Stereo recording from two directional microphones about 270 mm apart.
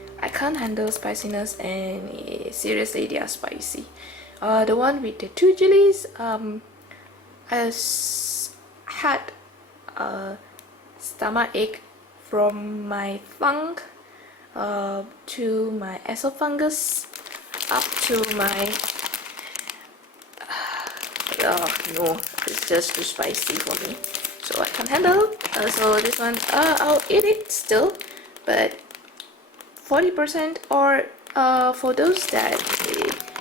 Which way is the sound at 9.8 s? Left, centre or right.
Centre.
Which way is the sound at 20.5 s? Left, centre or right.
Centre.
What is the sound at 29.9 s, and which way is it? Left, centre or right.
Speech, centre.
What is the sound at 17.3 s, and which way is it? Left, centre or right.
Crumpling, centre.